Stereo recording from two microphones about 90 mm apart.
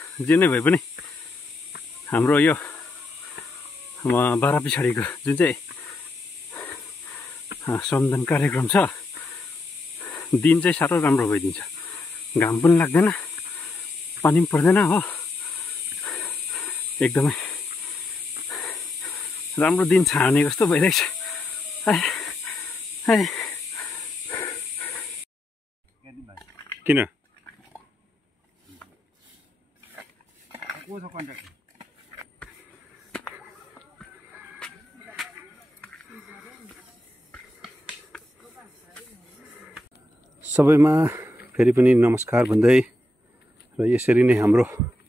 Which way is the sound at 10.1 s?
15° left (ahead or behind).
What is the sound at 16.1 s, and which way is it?
Hiss, 10° left (ahead or behind).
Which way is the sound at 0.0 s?
20° left (ahead or behind).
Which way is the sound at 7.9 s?
20° left (ahead or behind).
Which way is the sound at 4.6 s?
15° left (ahead or behind).